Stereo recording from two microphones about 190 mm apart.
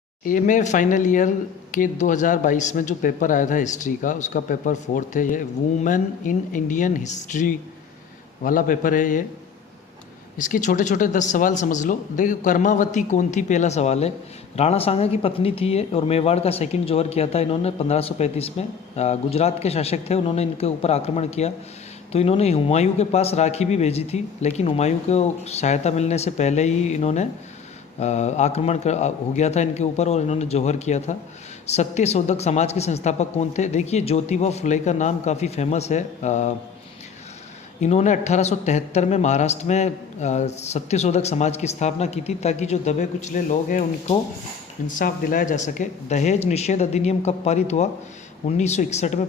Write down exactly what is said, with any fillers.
MA final year के दो हज़ार बाईस में जो पेपर आया था हिस्ट्री का, उसका पेपर फोर्थ है ये, वुमेन इन इंडियन हिस्ट्री वाला पेपर है ये। इसके छोटे छोटे दस सवाल समझ लो। देखो, कर्मावती कौन थी, पहला सवाल है। राणा सांगा की पत्नी थी ये, और मेवाड़ का सेकंड जोहर किया था इन्होंने पंद्रह सौ पैंतीस में। गुजरात के शासक थे, उन्होंने इनके ऊपर आक्रमण किया तो इन्होंने हुमायूं के पास राखी भी भेजी थी, लेकिन हुमायूं को सहायता मिलने से पहले ही इन्होंने आक्रमण हो गया था इनके ऊपर और इन्होंने जोहर किया था। सत्यशोधक समाज के संस्थापक कौन थे? देखिए, ज्योतिबा फुले का नाम काफ़ी फेमस है। आ, इन्होंने अट्ठारह सौ तिहत्तर में महाराष्ट्र में सत्यशोधक समाज की स्थापना की थी, ताकि जो दबे कुचले लोग हैं उनको इंसाफ दिलाया जा सके। दहेज निषेध अधिनियम कब पारित हुआ? उन्नीस सौ इकसठ में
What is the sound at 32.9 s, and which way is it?
A man's voice, 35° left (ahead or behind).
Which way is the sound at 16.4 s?
30° left (ahead or behind).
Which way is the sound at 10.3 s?
45° left (ahead or behind).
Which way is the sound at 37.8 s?
40° left (ahead or behind).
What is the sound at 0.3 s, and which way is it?
Speech, 45° left (ahead or behind).